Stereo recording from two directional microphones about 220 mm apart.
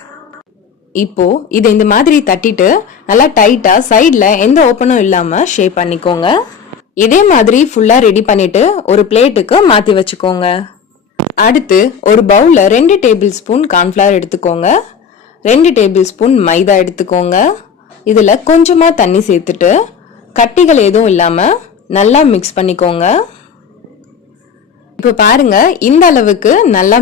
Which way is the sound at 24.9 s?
40° left (ahead or behind).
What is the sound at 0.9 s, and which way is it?
A woman's voice, 35° left (ahead or behind).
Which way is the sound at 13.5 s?
30° left (ahead or behind).